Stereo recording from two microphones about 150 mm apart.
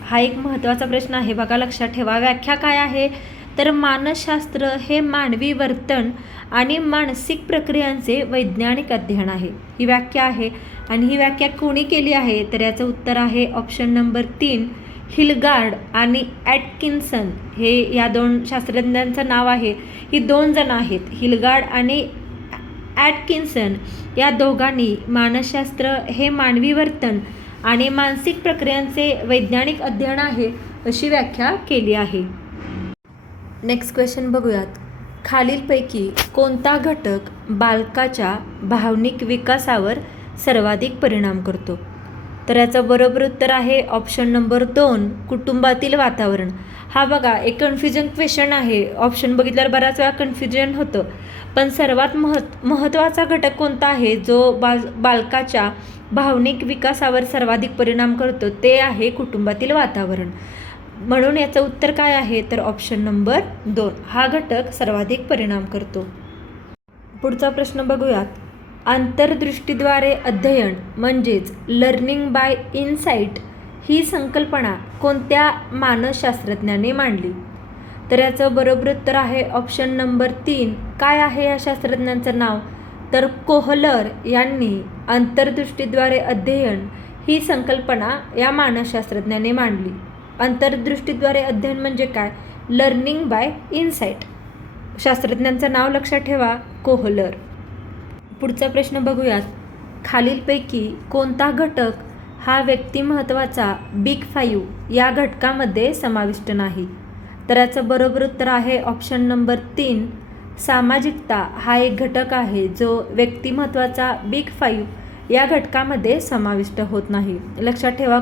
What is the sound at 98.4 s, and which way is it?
A woman's voice, 30° left (ahead or behind).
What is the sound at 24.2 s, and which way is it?
A woman's voice, 10° left (ahead or behind).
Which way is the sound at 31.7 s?
10° left (ahead or behind).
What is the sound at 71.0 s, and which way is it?
A woman's voice, 15° left (ahead or behind).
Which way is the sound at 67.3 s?
20° left (ahead or behind).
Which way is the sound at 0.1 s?
10° left (ahead or behind).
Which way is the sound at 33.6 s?
30° left (ahead or behind).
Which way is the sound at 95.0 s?
20° left (ahead or behind).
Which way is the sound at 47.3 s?
25° left (ahead or behind).